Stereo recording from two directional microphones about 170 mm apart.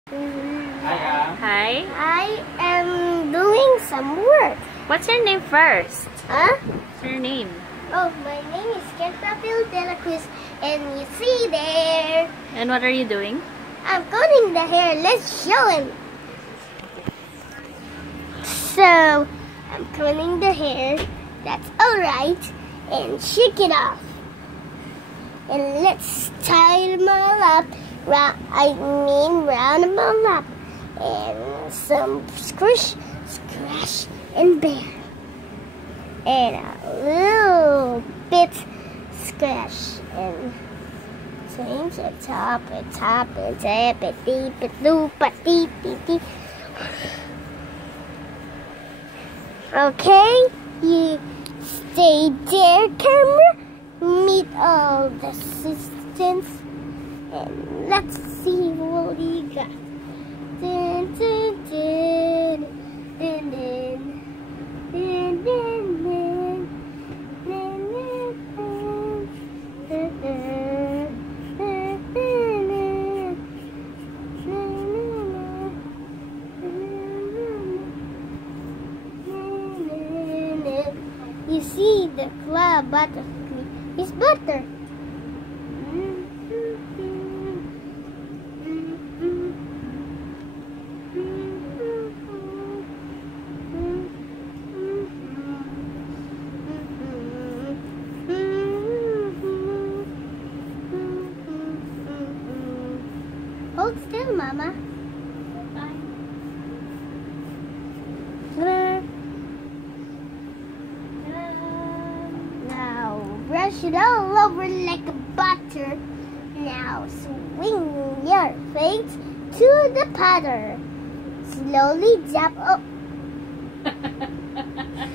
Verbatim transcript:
Hi. I am doing some work. What's your name first? Huh? What's your name? Oh, my name is Kentrapil De La Cruz, and you see there. And what are you doing? I'm combing the hair. Let's show him. So, I'm combing the hair. That's alright. And shake it off. And let's tie them all up. I mean, round them all up. And some squish, scratch, and bear. And a little bit scratch. And change the top and top and tap and deep and loop and deep, deep, deep. Okay, you stay there, camera. Meet all the assistants. And let's see what you got. Dun, dun, dun, dun, dun, dun, dun, dun, dun, dun. You see the club butter. It's butter. Hold still, Mama. Now brush it all over like a butter. Now swing your face to the powder. Slowly dab up.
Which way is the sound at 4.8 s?
5° right (ahead or behind).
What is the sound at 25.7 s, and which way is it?
Child singing, 30° right (ahead or behind).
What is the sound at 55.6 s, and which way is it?
A child's voice, 20° right (ahead or behind).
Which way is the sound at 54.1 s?
50° right (ahead or behind).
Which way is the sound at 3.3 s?
10° left (ahead or behind).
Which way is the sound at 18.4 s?
5° left (ahead or behind).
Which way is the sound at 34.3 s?
25° right (ahead or behind).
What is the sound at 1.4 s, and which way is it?
Child singing, 5° right (ahead or behind).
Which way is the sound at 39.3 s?
20° right (ahead or behind).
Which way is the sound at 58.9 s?
35° left (ahead or behind).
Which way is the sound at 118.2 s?
20° left (ahead or behind).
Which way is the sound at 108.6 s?
30° left (ahead or behind).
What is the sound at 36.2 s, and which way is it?
A child's voice, centre (ahead or behind).